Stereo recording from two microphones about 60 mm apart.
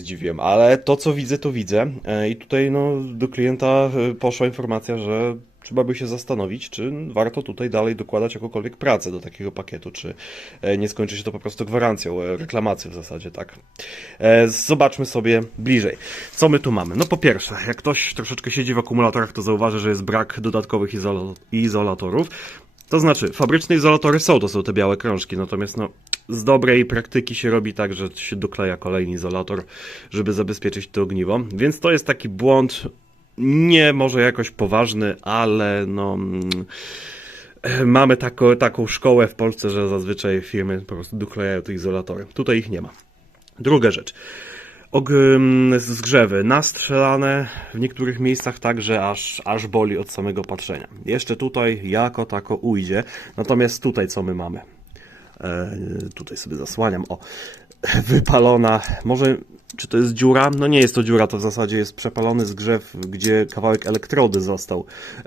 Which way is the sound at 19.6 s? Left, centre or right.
Right.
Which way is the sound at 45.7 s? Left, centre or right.
Right.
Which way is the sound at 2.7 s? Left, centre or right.
Right.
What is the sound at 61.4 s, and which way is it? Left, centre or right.
Speech, right.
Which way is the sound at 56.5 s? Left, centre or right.
Right.